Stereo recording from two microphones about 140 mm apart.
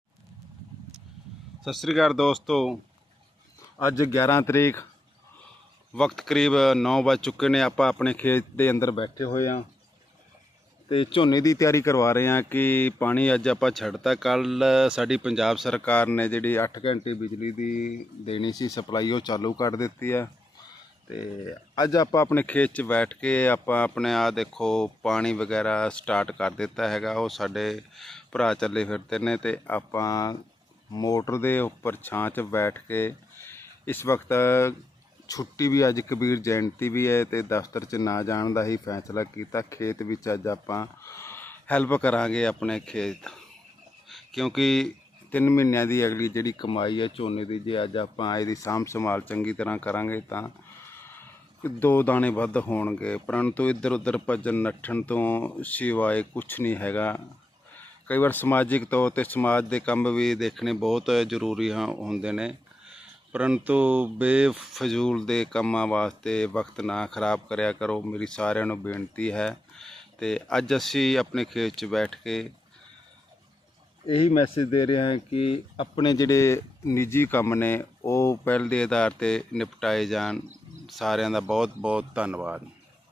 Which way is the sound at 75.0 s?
40° left (ahead or behind).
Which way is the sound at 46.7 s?
35° left (ahead or behind).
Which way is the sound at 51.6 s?
15° left (ahead or behind).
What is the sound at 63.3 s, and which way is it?
Speech, 10° right (ahead or behind).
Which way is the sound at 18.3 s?
40° left (ahead or behind).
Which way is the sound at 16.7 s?
40° left (ahead or behind).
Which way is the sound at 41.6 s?
10° left (ahead or behind).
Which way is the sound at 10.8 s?
40° left (ahead or behind).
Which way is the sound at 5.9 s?
5° left (ahead or behind).